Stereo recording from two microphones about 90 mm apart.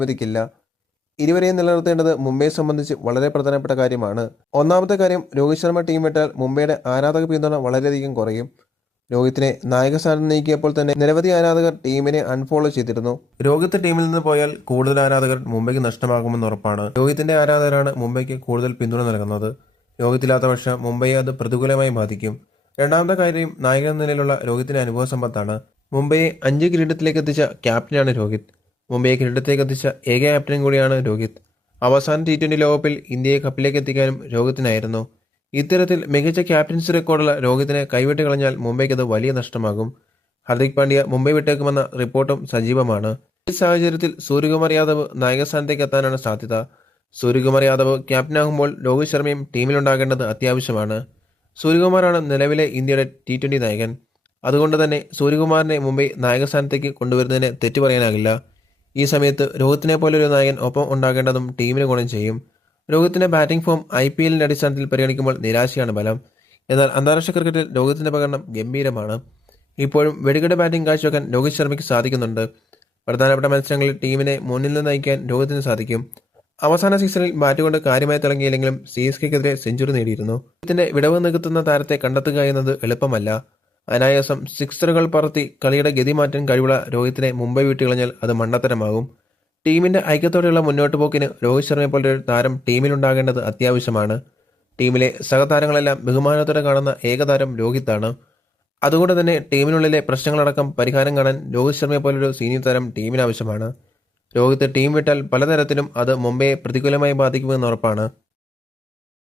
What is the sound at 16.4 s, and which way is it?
Speech, 65° left (ahead or behind).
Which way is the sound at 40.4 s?
30° left (ahead or behind).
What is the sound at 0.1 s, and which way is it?
Speech, 30° left (ahead or behind).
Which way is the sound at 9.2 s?
35° left (ahead or behind).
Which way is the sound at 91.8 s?
30° left (ahead or behind).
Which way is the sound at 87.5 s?
25° left (ahead or behind).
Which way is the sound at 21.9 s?
70° left (ahead or behind).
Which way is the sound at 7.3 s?
35° left (ahead or behind).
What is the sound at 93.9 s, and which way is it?
Speech, 35° left (ahead or behind).